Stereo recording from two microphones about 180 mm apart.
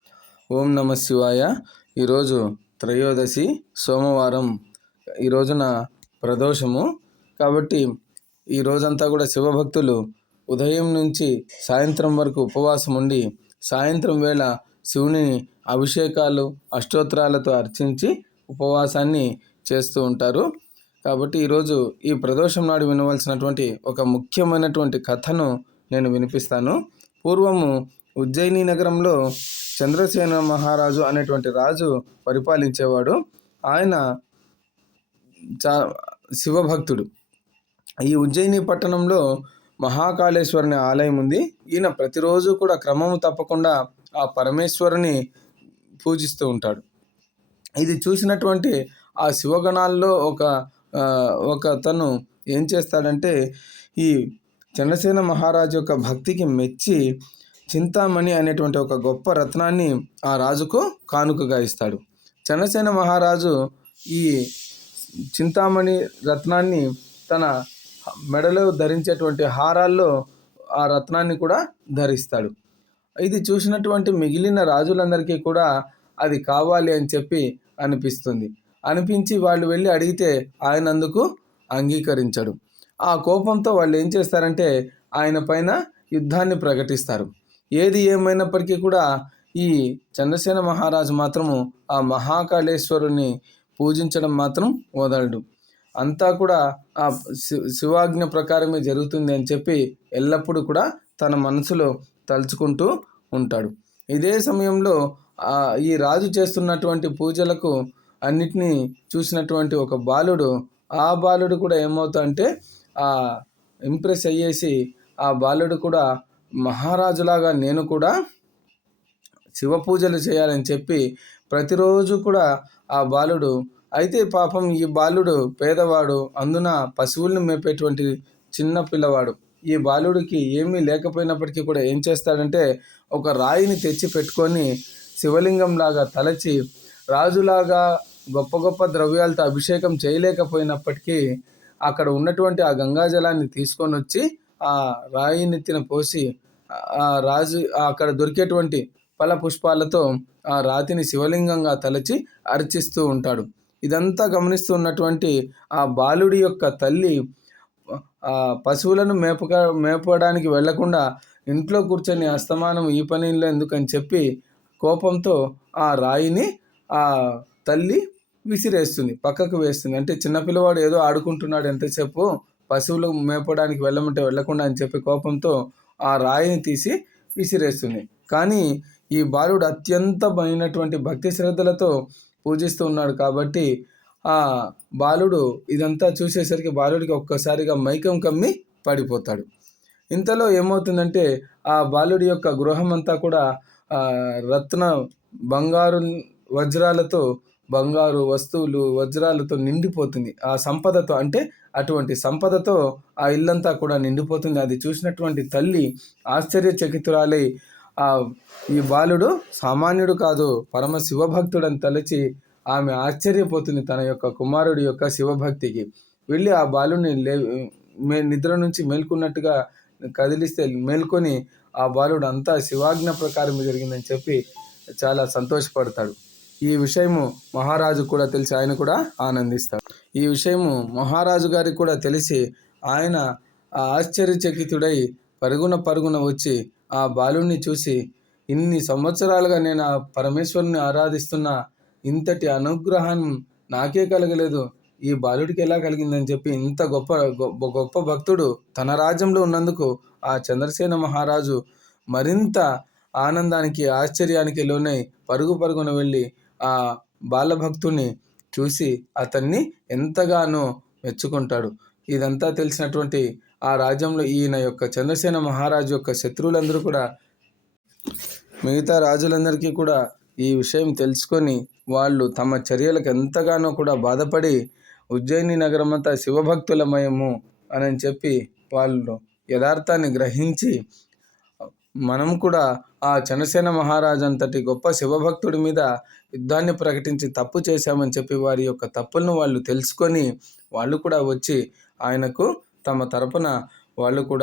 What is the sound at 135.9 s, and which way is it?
Speech, 20° left (ahead or behind).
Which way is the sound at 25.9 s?
50° left (ahead or behind).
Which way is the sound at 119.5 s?
20° left (ahead or behind).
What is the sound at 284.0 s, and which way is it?
Speech, 15° left (ahead or behind).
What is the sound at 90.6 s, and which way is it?
Speech, 20° left (ahead or behind).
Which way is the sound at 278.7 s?
15° left (ahead or behind).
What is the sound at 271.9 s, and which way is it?
Speech, 25° left (ahead or behind).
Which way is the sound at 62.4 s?
20° left (ahead or behind).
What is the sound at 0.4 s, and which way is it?
Speech, 20° left (ahead or behind).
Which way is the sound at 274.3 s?
15° left (ahead or behind).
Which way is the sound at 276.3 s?
Centre (ahead or behind).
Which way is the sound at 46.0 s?
20° left (ahead or behind).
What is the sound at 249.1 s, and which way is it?
Speech, 20° left (ahead or behind).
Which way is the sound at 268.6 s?
35° left (ahead or behind).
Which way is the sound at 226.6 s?
30° left (ahead or behind).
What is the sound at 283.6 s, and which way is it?
A man's voice, centre (ahead or behind).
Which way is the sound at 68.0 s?
20° left (ahead or behind).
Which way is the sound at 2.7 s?
40° left (ahead or behind).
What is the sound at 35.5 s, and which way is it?
Speech, 30° left (ahead or behind).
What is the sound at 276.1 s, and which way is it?
Speech, 15° right (ahead or behind).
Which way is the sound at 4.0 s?
20° left (ahead or behind).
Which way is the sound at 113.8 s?
25° left (ahead or behind).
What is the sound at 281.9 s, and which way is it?
Speech, 25° left (ahead or behind).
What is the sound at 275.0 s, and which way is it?
A man's voice, 5° right (ahead or behind).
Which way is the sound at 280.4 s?
5° left (ahead or behind).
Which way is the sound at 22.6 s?
35° left (ahead or behind).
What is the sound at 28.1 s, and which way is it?
Speech, 40° left (ahead or behind).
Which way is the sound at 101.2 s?
40° left (ahead or behind).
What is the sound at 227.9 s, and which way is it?
A man's voice, 25° left (ahead or behind).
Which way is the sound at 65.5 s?
15° left (ahead or behind).